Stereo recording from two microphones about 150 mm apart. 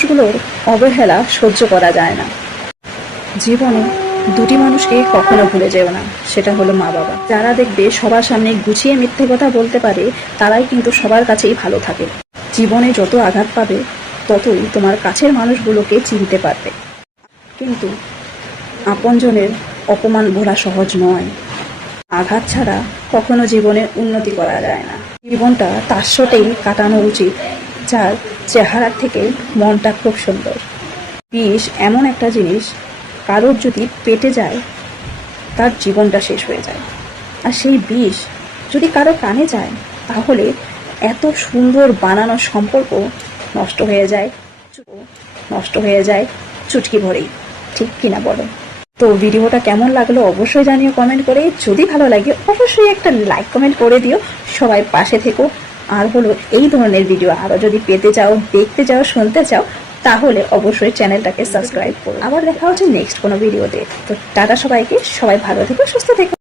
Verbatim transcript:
মানুষগুলোর অবহেলা সহ্য করা যায় না। জীবনে দুটি মানুষকে কখনো ভুলে যেও না, সেটা হলো মা বাবা। যারা দেখবে সবার সামনে গুছিয়ে মিথ্যে কথা বলতে পারে, তারাই কিন্তু সবার কাছেই ভালো থাকে। জীবনে যত আঘাত পাবে ততই তোমার কাছের মানুষগুলোকে চিনতে পারবে। কিন্তু আপনজনের অপমান ভোলা সহজ নয়। আঘাত ছাড়া কখনো জীবনে উন্নতি করা যায় না। জীবনটা তার সাথেই কাটানো উচিত যার চেহারার থেকে মনটা খুব সুন্দর। বিষ এমন একটা জিনিস, কারোর যদি পেটে যায় তার জীবনটা শেষ হয়ে যায়, আর সেই বিষ যদি কারো কানে যায় তাহলে এত সুন্দর বানানো সম্পর্ক নষ্ট হয়ে যায় নষ্ট হয়ে যায় চুটকি ভরেই। ঠিক কিনা বলো? তো ভিডিওটা কেমন লাগলো অবশ্যই জানিও কমেন্ট করে। যদি ভালো লাগে অবশ্যই একটা লাইক কমেন্ট করে দিও। সবাই পাশে থেকো। আর হলো এই ধরনের ভিডিও আরও যদি পেতে চাও, দেখতে চাও, শুনতে চাও, তাহলে অবশ্যই চ্যানেলটাকে সাবস্ক্রাইব করো। আবার দেখা হচ্ছে নেক্সট কোনো ভিডিওতে। তো টাটা সবাইকে, সবাই ভালো থেকো, সুস্থ থেকো।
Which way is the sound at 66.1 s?
5° left (ahead or behind).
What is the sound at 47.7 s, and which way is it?
Speech, 15° left (ahead or behind).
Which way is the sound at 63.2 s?
10° left (ahead or behind).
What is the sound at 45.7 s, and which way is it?
Speech, 15° left (ahead or behind).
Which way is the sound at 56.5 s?
20° left (ahead or behind).